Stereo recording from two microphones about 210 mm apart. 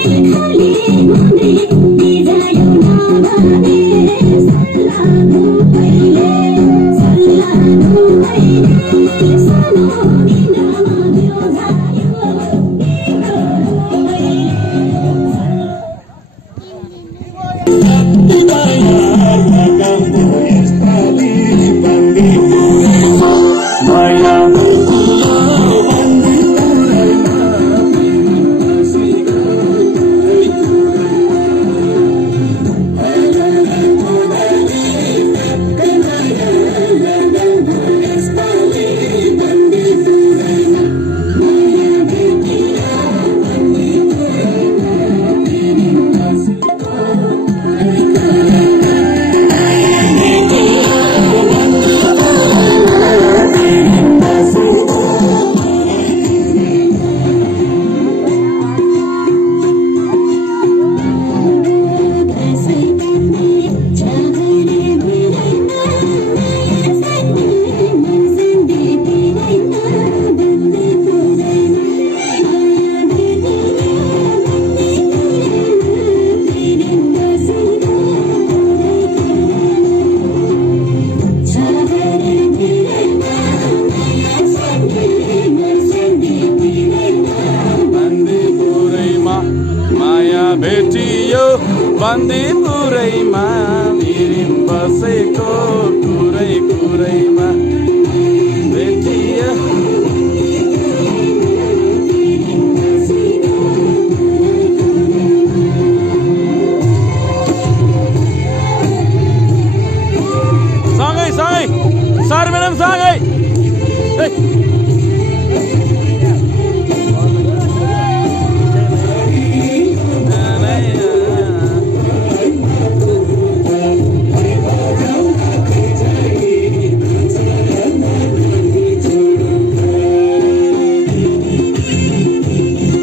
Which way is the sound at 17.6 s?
25° left (ahead or behind).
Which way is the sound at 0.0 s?
45° right (ahead or behind).